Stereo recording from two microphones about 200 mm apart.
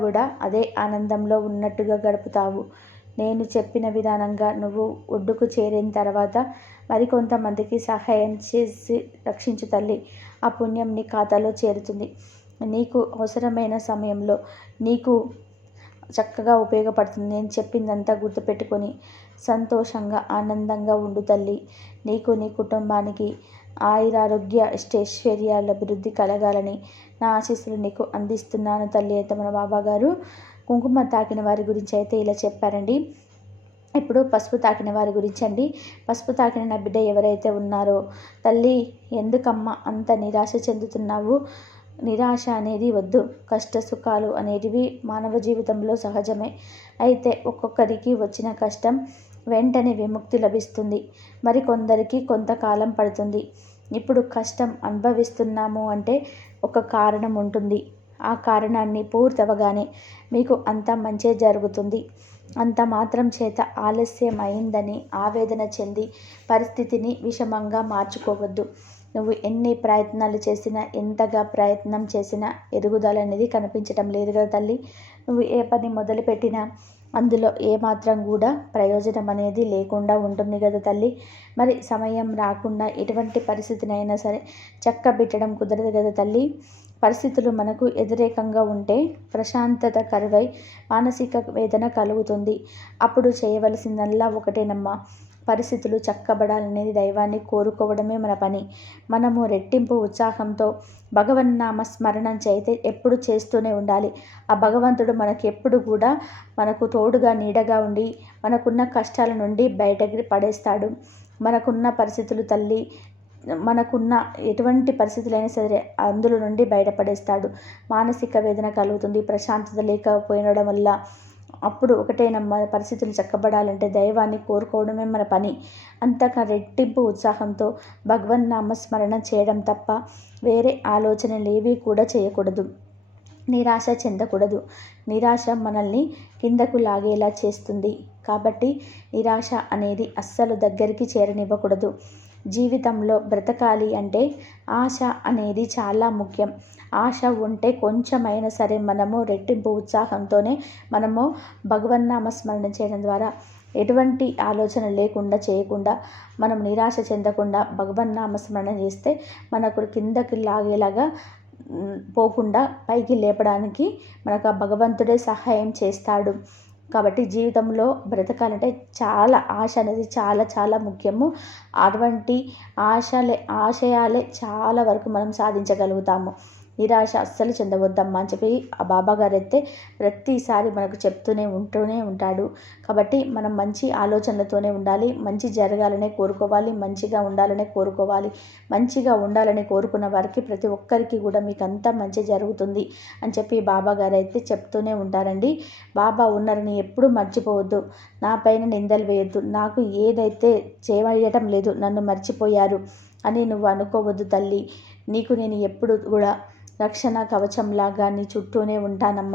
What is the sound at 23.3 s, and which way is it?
A woman's voice, 15° left (ahead or behind).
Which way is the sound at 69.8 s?
15° left (ahead or behind).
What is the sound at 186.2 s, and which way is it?
A woman's voice, 15° left (ahead or behind).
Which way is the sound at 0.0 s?
15° left (ahead or behind).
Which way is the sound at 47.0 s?
15° left (ahead or behind).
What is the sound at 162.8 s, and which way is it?
A woman's voice, 15° left (ahead or behind).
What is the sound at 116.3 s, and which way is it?
A woman's voice, 15° left (ahead or behind).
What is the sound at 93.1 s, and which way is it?
A woman's voice, 15° left (ahead or behind).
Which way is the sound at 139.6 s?
15° left (ahead or behind).